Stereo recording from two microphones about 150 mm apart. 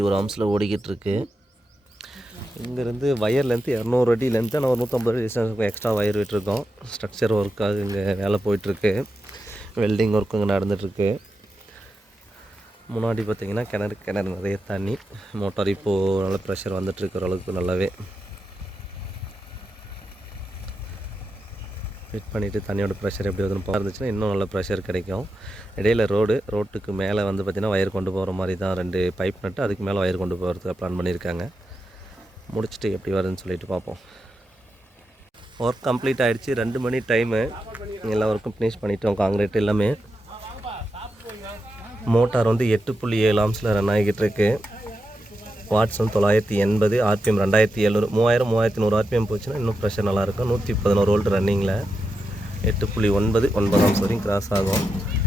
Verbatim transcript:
ஒரு அம்ஸில் ஓடிக்கிட்டு இருக்கு. இங்கேருந்து வயர் லென்த்து இரநூறு அடி லென்த்து, நான் ஒரு நூற்றம்பது அடி டிஸ்டன்ஸ் எக்ஸ்ட்ரா வயர் விட்டுருக்கோம். ஸ்ட்ரக்சர் ஒர்க்காக இங்கே வேலை போயிட்டுருக்கு, வெல்டிங் ஒர்க்கு இங்கே நடந்துகிட்ருக்கு. முன்னாடி பார்த்திங்கன்னா கிணறு கிணறு நிறைய தண்ணி, மோட்டார் இப்போது நல்ல ப்ரெஷர் வந்துட்டுருக்கிற அளவுக்கு நல்லாவே ஃபிட் பண்ணிவிட்டு தண்ணியோட ப்ரெஷர் எப்படி வந்து இருந்துச்சுன்னா இன்னும் நல்ல ப்ரெஷர் கிடைக்கும். இடையில ரோடு ரோட்டுக்கு மேலே வந்து பார்த்திங்கன்னா வயர் கொண்டு போகிற மாதிரி தான் ரெண்டு பைப் நட்டு அதுக்கு மேலே வயர் கொண்டு போகிறதுக்கு பிளான் பண்ணியிருக்காங்க. முடிச்சுட்டு எப்படி வருதுன்னு சொல்லிட்டு பார்ப்போம். ஒர்க் கம்ப்ளீட் ஆகிடுச்சு. ரெண்டு மணி டைமு. எல்லா ஒர்க்கும் ஃபினிஷ் பண்ணிட்டோம். காங்கிரீட் எல்லாமே. மோட்டார் வந்து எட்டு புள்ளி ஏழு ஆம்ஸில் ரன் ஆகிக்கிட்டு இருக்கு. வாட்ஸ் வந்து தொள்ளாயிரத்தி எண்பது, ஆர்பிஎம் ரெண்டாயிரத்தி எழுநூறு, மூவாயிரம் மூவாயிரத்தி நூறு ஆர்பிஎம் போச்சுன்னா இன்னும் ப்ரெஷர் நல்லாயிருக்கும். நூற்றி பதினோரு வோல்ட் ரன்னிங்கில் எட்டு புள்ளி ஒன்பது ஒன்பது ஆம்ஸ் வரையும் கிராஸ் ஆகும்.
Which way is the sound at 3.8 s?
15° left (ahead or behind).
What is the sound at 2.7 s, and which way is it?
Speech, centre (ahead or behind).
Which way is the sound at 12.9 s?
5° left (ahead or behind).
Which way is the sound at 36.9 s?
5° right (ahead or behind).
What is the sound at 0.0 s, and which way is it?
Speech, 5° right (ahead or behind).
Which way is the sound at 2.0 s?
Centre (ahead or behind).